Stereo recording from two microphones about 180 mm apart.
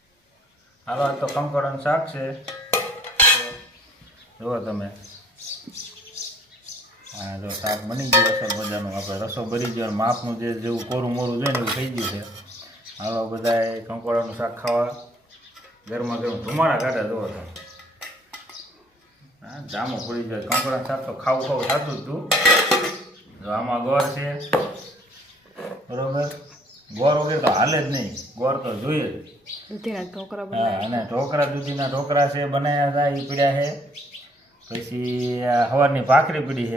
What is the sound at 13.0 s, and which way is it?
Dishes, 15° right (ahead or behind).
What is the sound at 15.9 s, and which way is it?
Speech, centre (ahead or behind).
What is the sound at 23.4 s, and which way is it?
Speech, 5° right (ahead or behind).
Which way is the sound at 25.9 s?
20° right (ahead or behind).